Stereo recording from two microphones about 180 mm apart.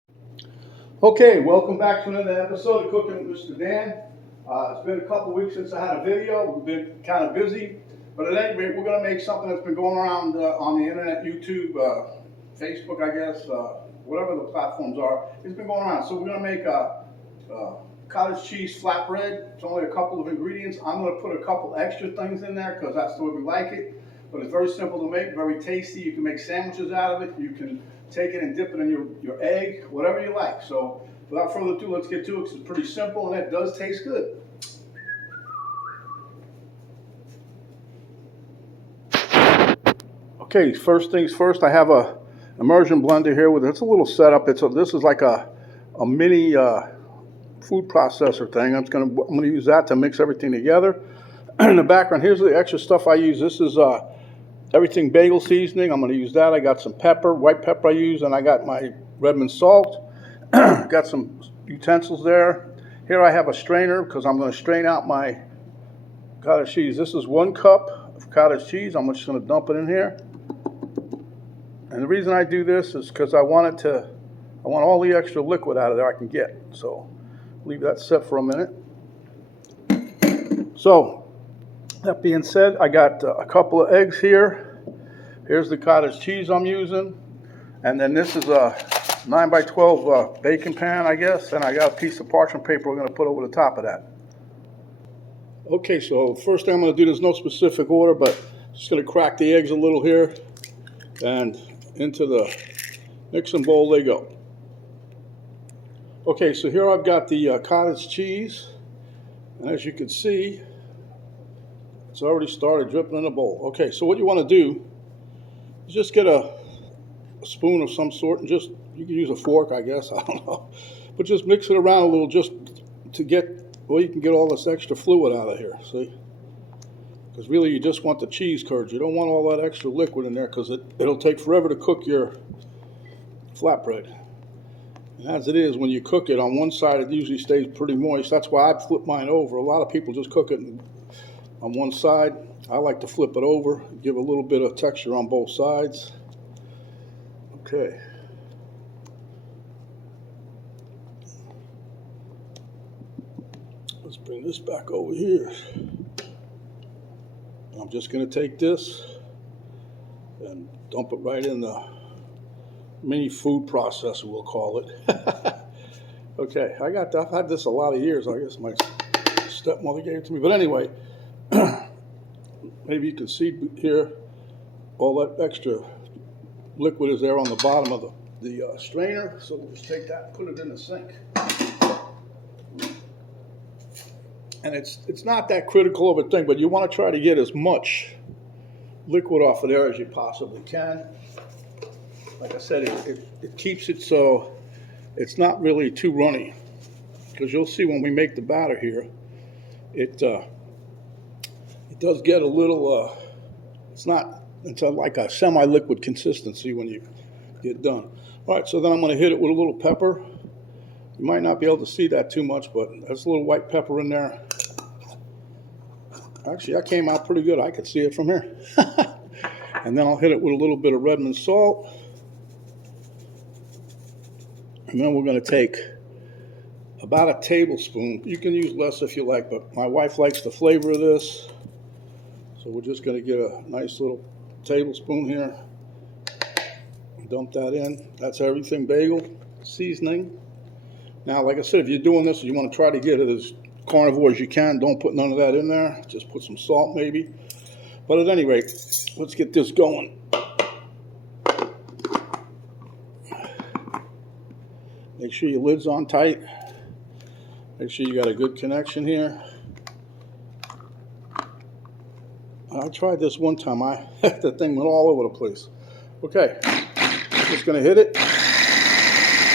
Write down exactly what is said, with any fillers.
Okay, welcome back to another episode of Cooking with Mister Dan. Uh, it's been a couple weeks since I had a video. We've been kind of busy, but at any rate, we're going to make something that's been going around uh, on the internet, YouTube, uh, Facebook, I guess, uh, whatever the platforms are. It's been going around. So we're going to make a, a cottage cheese flatbread. It's only a couple of ingredients. I'm going to put a couple extra things in there because that's the way we like it. But it's very simple to make, very tasty. You can make sandwiches out of it. You can take it and dip it in your, your egg, whatever you like. So without further ado, let's get to it because it's pretty simple and it does taste good. Okay, first things first, I have a immersion blender here with it's a little setup. It's a, this is like a, a mini uh, food processor thing. I'm gonna I'm gonna use that to mix everything together. In the background, here's the extra stuff I use. This is uh, everything bagel seasoning. I'm gonna use that. I got some pepper, white pepper I use, and I got my Redmond salt. Got some utensils there. Here I have a strainer because I'm gonna strain out my cottage cheese. This is one cup of cottage cheese. I'm just gonna dump it in here. And the reason I do this is because I want it to, I want all the extra liquid out of there I can get. So leave that set for a minute. So that being said, I got uh, a couple of eggs here. Here's the cottage cheese I'm using. And then this is a nine by twelve uh, baking pan, I guess. And I got a piece of parchment paper we're going to put over the top of that. Okay, so first thing I'm going to do, there's no specific order, but just going to crack the eggs a little here. And into the mixing bowl they go. Okay, so here I've got the uh, cottage cheese, and as you can see, it's already started dripping in the bowl. Okay, so what you want to do is just get a, a spoon of some sort, and just, you can use a fork, I guess, I don't know, but just mix it around a little just to get, well, you can get all this extra fluid out of here, see? Because really you just want the cheese curds. You don't want all that extra liquid in there because it, it'll take forever to cook your flatbread. And as it is, when you cook it, on one side it usually stays pretty moist. That's why I flip mine over. A lot of people just cook it on one side. I like to flip it over, give a little bit of texture on both sides. Okay. Let's bring this back over here. I'm just going to take this and dump it right in the mini food processor, we'll call it. Okay, I got I've had this a lot of years. I guess my stepmother gave it to me. But anyway, maybe you can see here all that extra liquid is there on the bottom of the, the uh, strainer. So we'll just take that and put it in the sink. And it's it's not that critical of a thing, but you want to try to get as much liquid off of there as you possibly can. Like I said, it, it, it keeps it so it's not really too runny. Because you'll see when we make the batter here, it uh, it does get a little, uh, it's not, it's a, like a semi-liquid consistency when you get done. All right, so then I'm going to hit it with a little pepper. You might not be able to see that too much, but there's a little white pepper in there. Actually, that came out pretty good. I could see it from here. And then I'll hit it with a little bit of Redmond salt. And then we're going to take about a tablespoon. You can use less if you like, but my wife likes the flavor of this. So we're just going to get a nice little tablespoon here. Dump that in. That's everything bagel seasoning. Now, like I said, if you're doing this, you want to try to get it as carnivore as you can. Don't put none of that in there. Just put some salt maybe. But at any rate, let's get this going. Make sure your lid's on tight. Make sure you got a good connection here. I tried this one time. I the thing went all over the place. Okay, I'm just going to hit it.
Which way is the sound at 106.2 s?
35° right (ahead or behind).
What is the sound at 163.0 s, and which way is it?
Speech, 35° right (ahead or behind).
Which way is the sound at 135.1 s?
45° right (ahead or behind).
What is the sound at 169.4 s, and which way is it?
Speech, 40° right (ahead or behind).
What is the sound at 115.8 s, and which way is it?
A man's voice, 35° right (ahead or behind).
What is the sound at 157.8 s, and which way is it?
Speech, 40° right (ahead or behind).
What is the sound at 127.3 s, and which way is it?
Speech, 40° right (ahead or behind).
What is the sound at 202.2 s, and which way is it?
A man's voice, 55° right (ahead or behind).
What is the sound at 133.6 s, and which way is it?
Speech, 45° right (ahead or behind).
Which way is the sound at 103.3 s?
35° right (ahead or behind).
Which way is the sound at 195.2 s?
50° right (ahead or behind).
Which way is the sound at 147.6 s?
50° right (ahead or behind).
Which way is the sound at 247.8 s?
45° right (ahead or behind).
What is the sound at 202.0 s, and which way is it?
Speech, 55° right (ahead or behind).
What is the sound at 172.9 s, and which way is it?
Speech, 35° right (ahead or behind).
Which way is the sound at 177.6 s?
40° right (ahead or behind).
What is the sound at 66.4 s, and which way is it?
Speech, 5° left (ahead or behind).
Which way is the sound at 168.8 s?
5° right (ahead or behind).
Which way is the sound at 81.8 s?
15° left (ahead or behind).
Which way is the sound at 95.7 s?
50° right (ahead or behind).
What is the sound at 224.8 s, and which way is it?
Speech, 50° right (ahead or behind).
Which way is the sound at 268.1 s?
10° right (ahead or behind).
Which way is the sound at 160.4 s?
40° right (ahead or behind).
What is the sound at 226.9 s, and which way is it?
Speech, 55° right (ahead or behind).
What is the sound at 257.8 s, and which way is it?
A man's voice, 40° right (ahead or behind).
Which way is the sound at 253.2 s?
50° right (ahead or behind).